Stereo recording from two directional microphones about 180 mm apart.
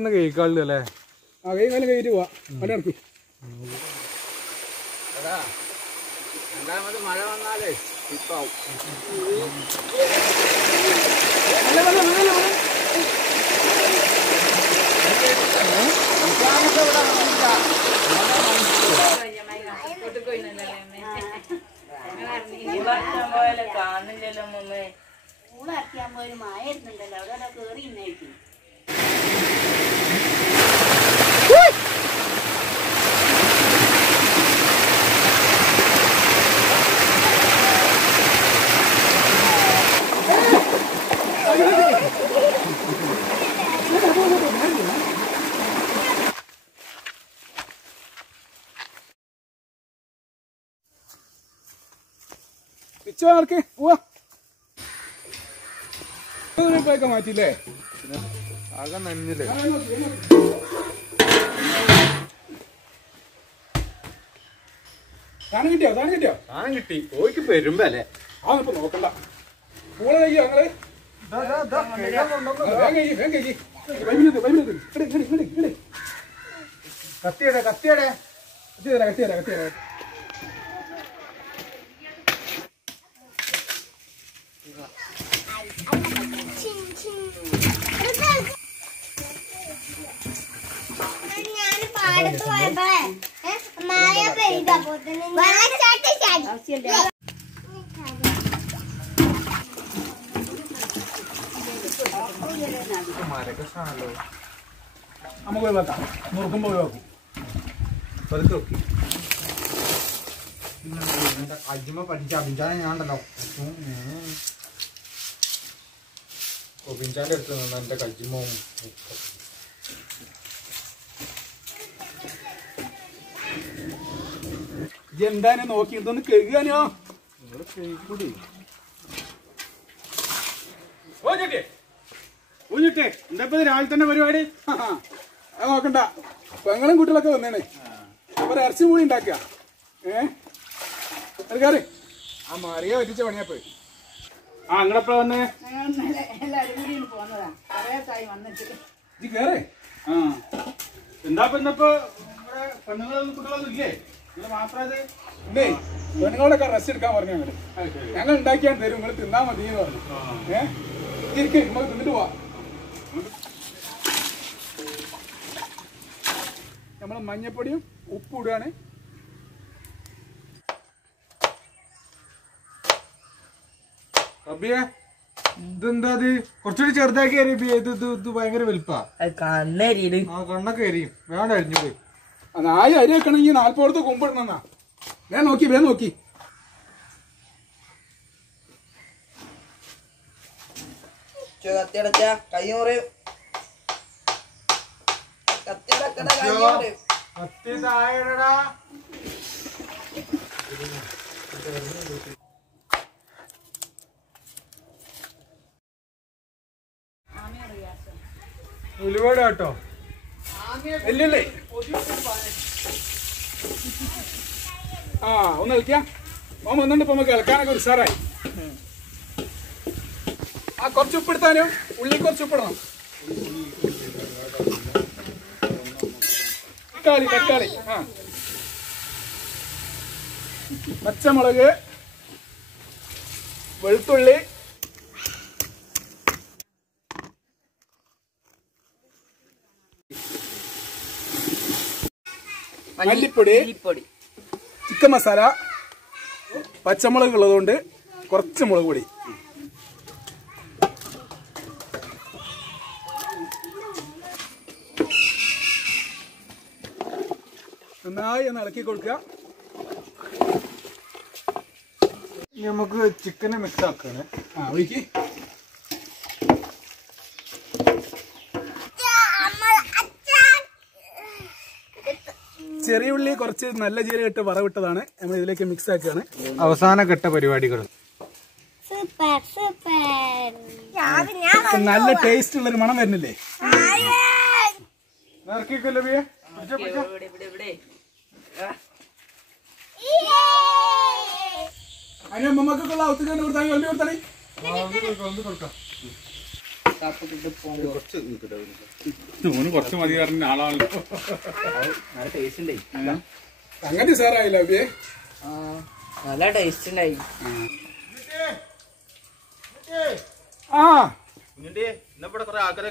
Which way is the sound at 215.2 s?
35° left (ahead or behind).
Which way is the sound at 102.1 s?
15° left (ahead or behind).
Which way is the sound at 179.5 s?
15° left (ahead or behind).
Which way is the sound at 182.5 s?
20° left (ahead or behind).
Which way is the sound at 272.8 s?
15° left (ahead or behind).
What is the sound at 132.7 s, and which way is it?
Speech, 20° right (ahead or behind).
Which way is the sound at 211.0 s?
25° left (ahead or behind).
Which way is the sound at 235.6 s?
10° left (ahead or behind).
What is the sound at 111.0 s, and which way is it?
Speech, 15° right (ahead or behind).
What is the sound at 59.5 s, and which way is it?
Speech, 55° left (ahead or behind).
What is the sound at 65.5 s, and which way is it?
Speech, 40° left (ahead or behind).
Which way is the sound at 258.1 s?
20° left (ahead or behind).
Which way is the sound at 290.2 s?
10° left (ahead or behind).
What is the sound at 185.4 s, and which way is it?
Speech, 5° left (ahead or behind).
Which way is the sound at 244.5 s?
15° left (ahead or behind).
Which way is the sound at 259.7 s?
10° left (ahead or behind).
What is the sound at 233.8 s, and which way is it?
Speech, 10° left (ahead or behind).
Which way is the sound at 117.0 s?
25° left (ahead or behind).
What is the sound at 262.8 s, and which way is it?
Speech, 20° left (ahead or behind).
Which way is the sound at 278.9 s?
30° right (ahead or behind).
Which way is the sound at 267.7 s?
30° left (ahead or behind).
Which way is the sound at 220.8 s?
15° left (ahead or behind).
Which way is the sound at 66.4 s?
5° right (ahead or behind).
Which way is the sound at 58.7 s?
Centre (ahead or behind).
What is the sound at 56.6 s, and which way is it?
Speech, 55° left (ahead or behind).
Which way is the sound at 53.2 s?
5° right (ahead or behind).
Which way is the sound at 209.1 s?
15° left (ahead or behind).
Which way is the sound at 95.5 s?
15° right (ahead or behind).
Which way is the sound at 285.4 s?
25° left (ahead or behind).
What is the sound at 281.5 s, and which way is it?
A child's voice, 10° left (ahead or behind).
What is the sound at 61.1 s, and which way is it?
Dishes, 5° right (ahead or behind).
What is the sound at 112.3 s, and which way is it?
Speech, 25° left (ahead or behind).